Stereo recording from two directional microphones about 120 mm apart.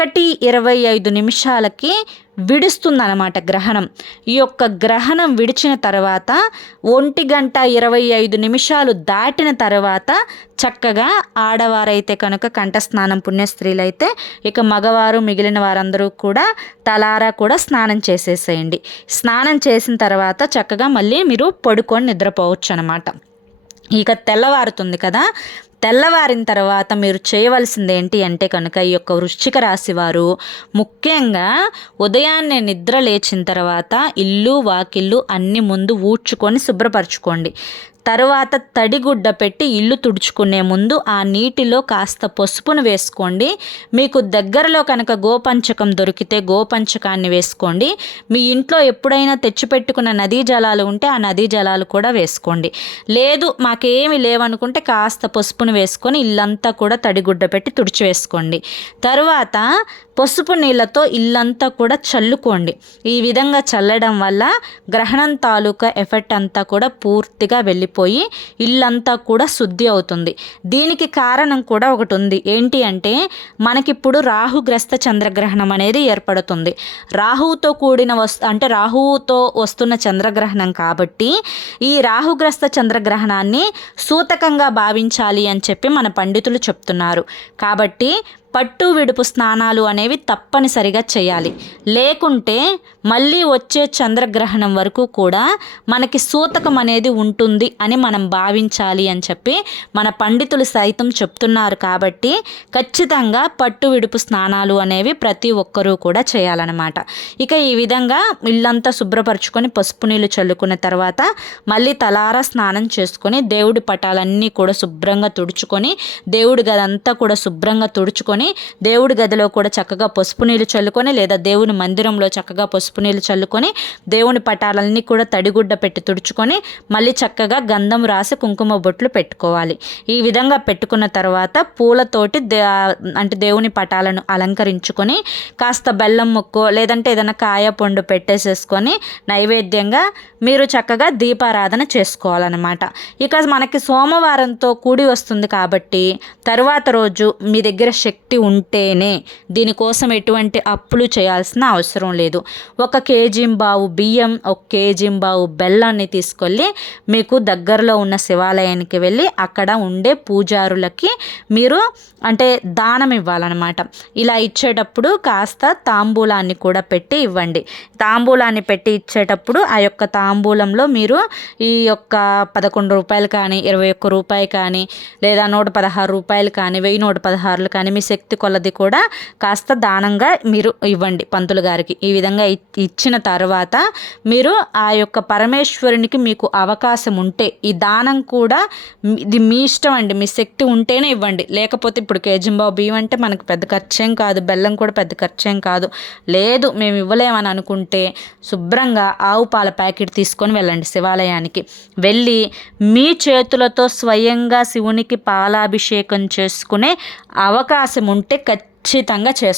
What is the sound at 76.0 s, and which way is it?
A woman's voice, 30° left (ahead or behind).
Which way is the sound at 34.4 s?
50° left (ahead or behind).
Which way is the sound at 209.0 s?
35° left (ahead or behind).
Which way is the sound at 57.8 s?
50° left (ahead or behind).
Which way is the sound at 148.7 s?
40° left (ahead or behind).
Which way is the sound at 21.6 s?
20° left (ahead or behind).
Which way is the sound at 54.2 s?
25° left (ahead or behind).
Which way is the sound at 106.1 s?
20° left (ahead or behind).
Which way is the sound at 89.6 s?
45° left (ahead or behind).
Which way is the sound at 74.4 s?
45° left (ahead or behind).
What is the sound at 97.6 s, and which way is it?
Speech, 35° left (ahead or behind).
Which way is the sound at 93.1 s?
20° left (ahead or behind).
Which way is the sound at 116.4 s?
30° left (ahead or behind).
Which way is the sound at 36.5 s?
15° left (ahead or behind).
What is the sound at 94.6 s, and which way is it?
Speech, 50° left (ahead or behind).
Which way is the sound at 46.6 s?
30° left (ahead or behind).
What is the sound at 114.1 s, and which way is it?
Speech, 55° left (ahead or behind).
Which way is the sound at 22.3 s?
55° left (ahead or behind).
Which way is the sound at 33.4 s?
45° left (ahead or behind).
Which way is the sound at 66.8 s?
45° left (ahead or behind).